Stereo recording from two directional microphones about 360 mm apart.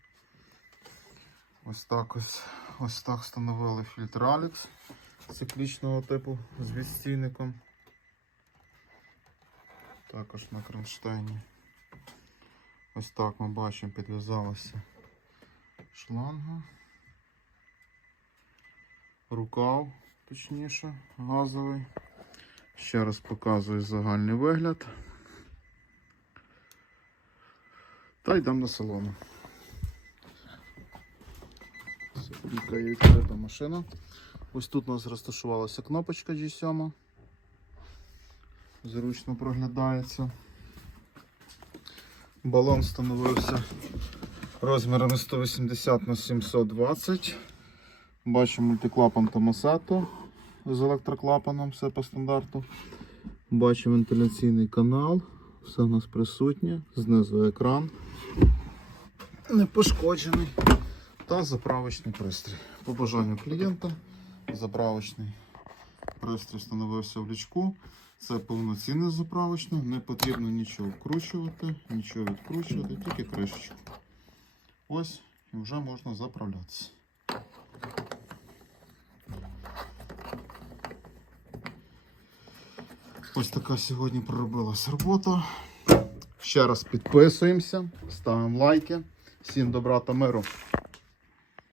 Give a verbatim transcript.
Ось так ось, ось так встановили фільтр Алікс циклічного типу з відстійником. Також на кронштейні. Ось так ми бачимо, підв'язалася шланга. Рукав, точніше, газовий. Ще раз показую загальний вигляд. Та йдемо до салону. Тільки є відкрита машина. Ось тут у нас розташувалася кнопочка джі сім. Зручно проглядається. Балон встановився розмірами сто вісімдесят на сімсот двадцять. Бачимо мультиклапан Томасето з електроклапаном, все по стандарту. Бачимо вентиляційний канал, все у нас присутнє, знизу екран, не пошкоджений. Та заправочний пристрій. По бажанню клієнта заправочний пристрій встановився в лючку. Це повноцінне заправочне, не потрібно нічого вкручувати, нічого відкручувати, тільки кришечку. Ось, і вже можна заправлятися. Ось така сьогодні проробилась робота. Ще раз підписуємося, ставимо лайки. Всім добра та миру!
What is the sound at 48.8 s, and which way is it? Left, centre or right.
Speech, centre.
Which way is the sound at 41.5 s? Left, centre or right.
Centre.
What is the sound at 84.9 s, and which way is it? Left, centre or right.
Speech, centre.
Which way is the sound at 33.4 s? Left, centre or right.
Centre.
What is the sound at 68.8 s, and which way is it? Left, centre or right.
Speech, centre.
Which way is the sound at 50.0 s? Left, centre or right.
Centre.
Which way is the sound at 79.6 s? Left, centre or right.
Centre.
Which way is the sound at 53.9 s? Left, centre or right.
Centre.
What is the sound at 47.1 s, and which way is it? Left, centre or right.
Speech, centre.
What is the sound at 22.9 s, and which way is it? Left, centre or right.
Speech, centre.